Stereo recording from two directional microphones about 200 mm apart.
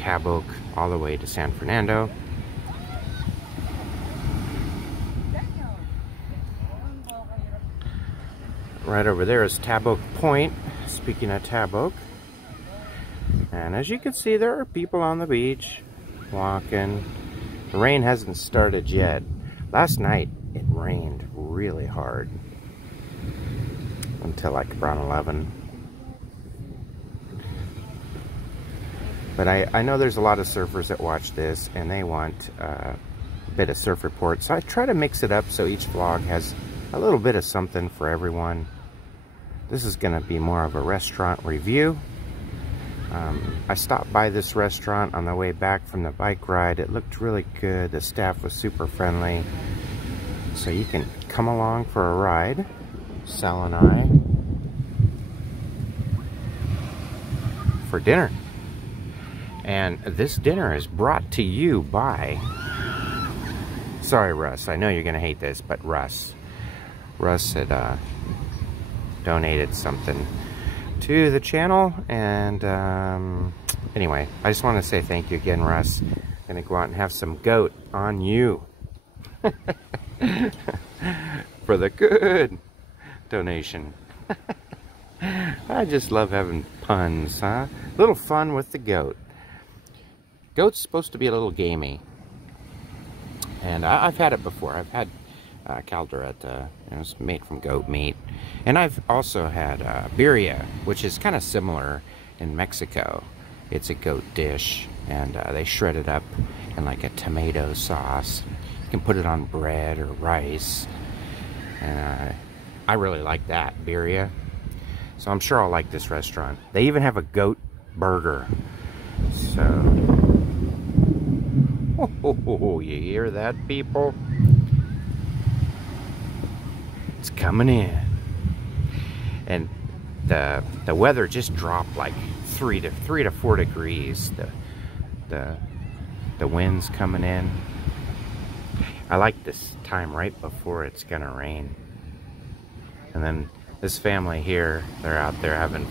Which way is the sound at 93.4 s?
25° right (ahead or behind).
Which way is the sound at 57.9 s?
Centre (ahead or behind).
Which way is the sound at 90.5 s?
20° right (ahead or behind).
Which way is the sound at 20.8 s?
15° left (ahead or behind).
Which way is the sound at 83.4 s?
5° right (ahead or behind).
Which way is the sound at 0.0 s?
5° right (ahead or behind).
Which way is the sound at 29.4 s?
15° left (ahead or behind).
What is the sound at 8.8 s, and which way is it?
Speech, 10° left (ahead or behind).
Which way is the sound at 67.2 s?
25° right (ahead or behind).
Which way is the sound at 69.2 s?
10° right (ahead or behind).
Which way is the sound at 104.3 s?
25° right (ahead or behind).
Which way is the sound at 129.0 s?
Centre (ahead or behind).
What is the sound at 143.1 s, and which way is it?
Speech, centre (ahead or behind).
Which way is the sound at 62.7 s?
10° left (ahead or behind).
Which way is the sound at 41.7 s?
15° left (ahead or behind).